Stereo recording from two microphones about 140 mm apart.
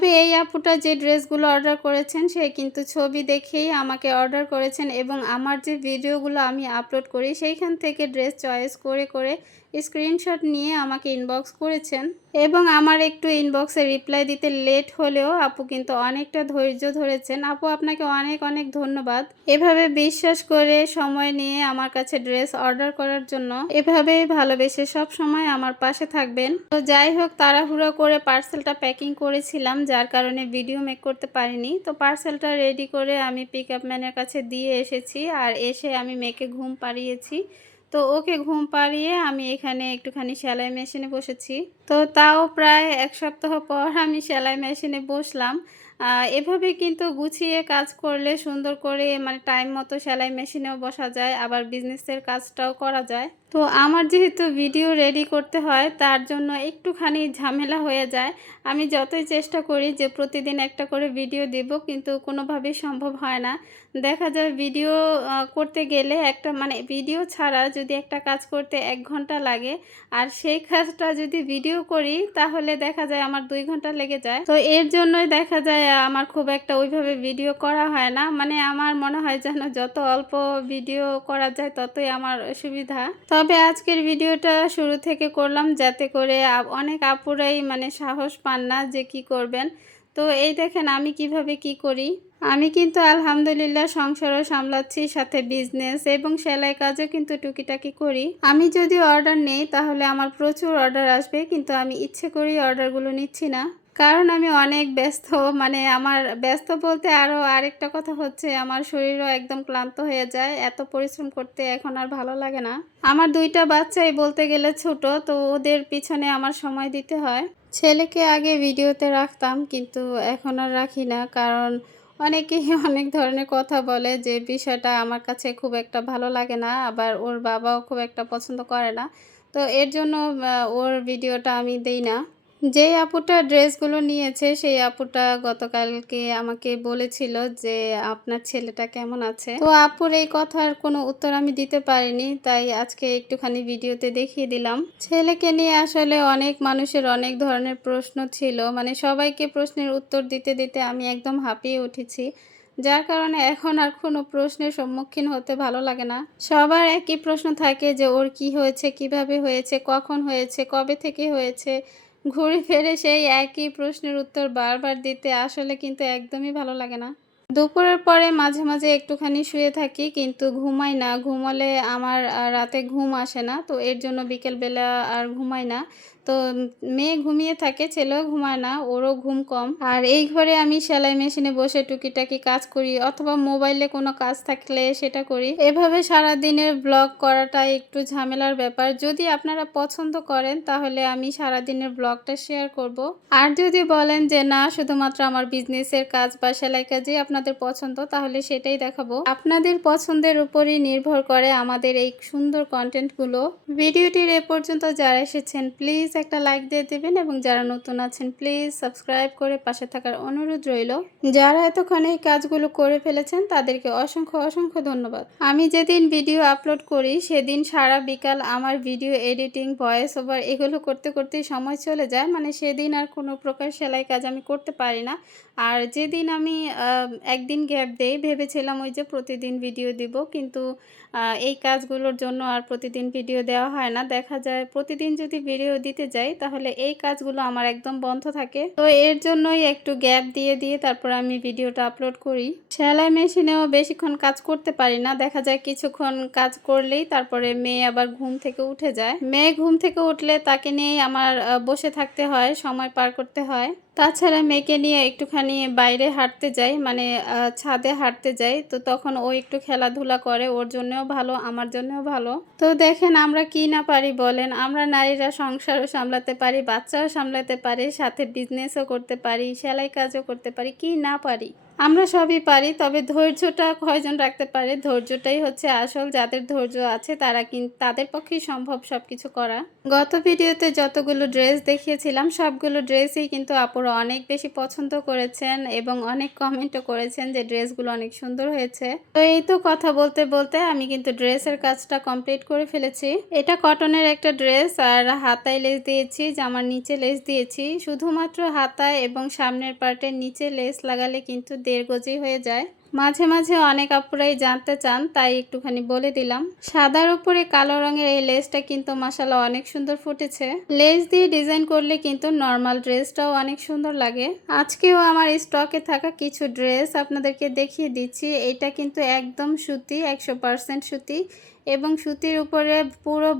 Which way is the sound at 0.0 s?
25° left (ahead or behind).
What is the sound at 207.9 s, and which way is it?
A woman's voice, 20° left (ahead or behind).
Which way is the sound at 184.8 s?
25° left (ahead or behind).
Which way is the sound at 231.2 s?
10° left (ahead or behind).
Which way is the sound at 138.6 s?
20° left (ahead or behind).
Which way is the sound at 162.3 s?
20° left (ahead or behind).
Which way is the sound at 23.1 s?
20° left (ahead or behind).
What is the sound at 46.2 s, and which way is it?
A woman's voice, 15° left (ahead or behind).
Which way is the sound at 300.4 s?
20° left (ahead or behind).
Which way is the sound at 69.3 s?
15° left (ahead or behind).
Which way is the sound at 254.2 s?
20° left (ahead or behind).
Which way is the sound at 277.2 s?
15° left (ahead or behind).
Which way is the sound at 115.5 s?
15° left (ahead or behind).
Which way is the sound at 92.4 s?
20° left (ahead or behind).